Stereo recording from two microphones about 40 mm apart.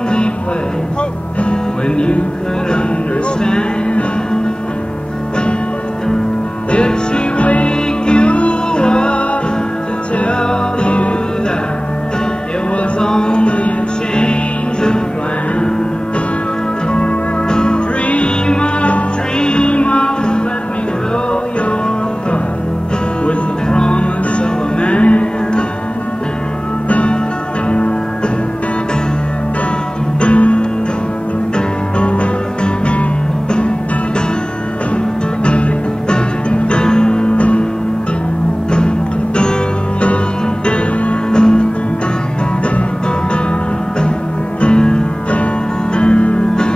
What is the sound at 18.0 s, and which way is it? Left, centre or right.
Music, left.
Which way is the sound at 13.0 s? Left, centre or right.
Centre.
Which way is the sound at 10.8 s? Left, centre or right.
Left.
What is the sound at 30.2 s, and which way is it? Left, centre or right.
Music, left.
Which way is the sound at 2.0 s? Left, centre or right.
Left.